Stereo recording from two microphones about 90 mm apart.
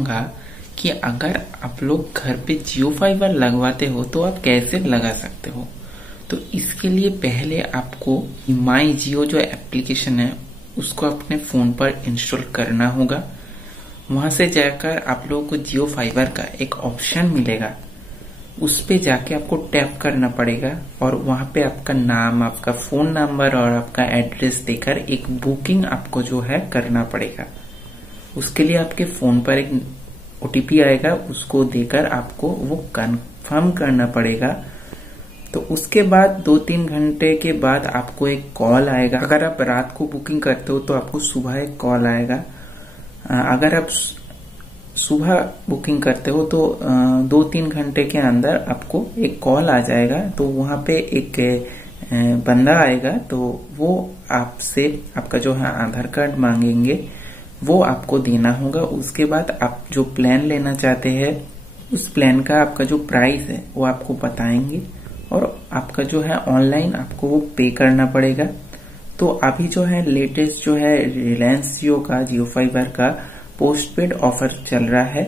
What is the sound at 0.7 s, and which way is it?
Speech, 15° left (ahead or behind).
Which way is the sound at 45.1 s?
25° left (ahead or behind).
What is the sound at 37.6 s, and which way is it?
Speech, 25° left (ahead or behind).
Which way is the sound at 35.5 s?
25° left (ahead or behind).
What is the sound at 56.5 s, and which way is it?
Speech, 20° left (ahead or behind).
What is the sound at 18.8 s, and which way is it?
Speech, 20° left (ahead or behind).